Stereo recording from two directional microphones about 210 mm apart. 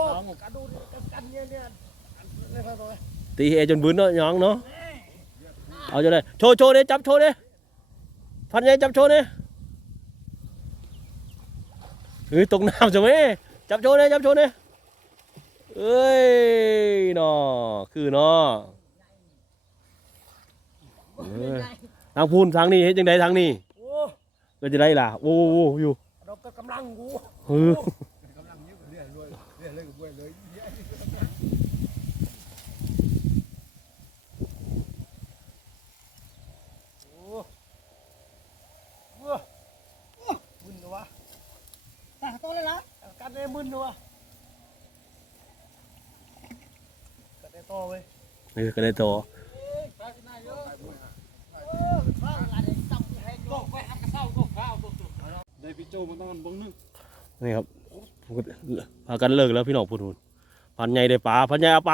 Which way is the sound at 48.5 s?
10° left (ahead or behind).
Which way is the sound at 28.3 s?
55° right (ahead or behind).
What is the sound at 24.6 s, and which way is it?
Speech, 10° left (ahead or behind).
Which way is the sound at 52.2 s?
30° left (ahead or behind).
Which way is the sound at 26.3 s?
15° right (ahead or behind).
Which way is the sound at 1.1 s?
40° right (ahead or behind).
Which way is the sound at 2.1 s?
45° right (ahead or behind).